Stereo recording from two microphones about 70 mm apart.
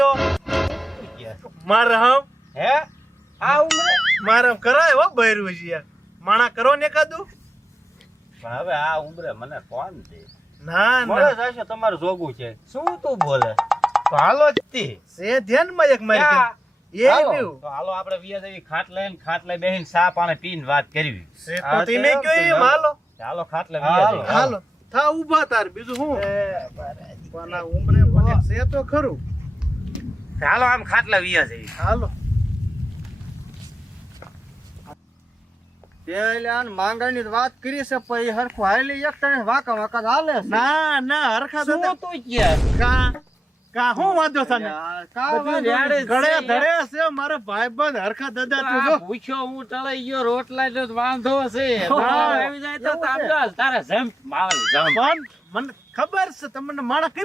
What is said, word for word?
મારહમ હે આ ઉમરે મારહમ કરાય હો બૈરું છે યાર માણા કરો ને કાદું પણ હવે આ ઉમરે મને કોણ દે ના ના બોલે જાશો તમારું જોગું છે શું તું બોલે તો હાલો જતી સે ધ્યાનમાં એક મારી એ બીઉ તો હાલો આપણે વિયા દેવી ખાટલે ને ખાટલે બેહીને ચા પાણી પીને વાત કરવી સે તો તમે કયો એમ હાલો હાલો ખાટલે વિયા દેવી હાલો થા ઊભા તાર બીજું હું પણ આ ઉમરે મને સે તો ખરું હાલો આમ ખાટલા વિયા જઈ હાલો તેલાન માંગણી વાત કરી છે પછી હરખું હાલી એક તને વાકા વાકા હાલે ના ના હરખા તો તો કે કા કા હું વાંધો છે ને કા વાંધો ગળે ધડે છે મારો ભાઈબંધ હરખા દાદા તું જો પૂછ્યો હું ટળાઈ ગયો રોટલા જો વાંધો છે આવી જાય તો તારે જમ્પ માર જમ્પ મને ખબર છે તમને માણા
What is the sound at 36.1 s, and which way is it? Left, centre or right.
Speech, centre.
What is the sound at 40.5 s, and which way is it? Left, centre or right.
A man's voice, centre.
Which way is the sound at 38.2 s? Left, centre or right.
Right.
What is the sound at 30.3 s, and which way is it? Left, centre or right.
A man's voice, centre.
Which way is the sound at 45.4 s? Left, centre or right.
Centre.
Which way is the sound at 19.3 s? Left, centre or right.
Centre.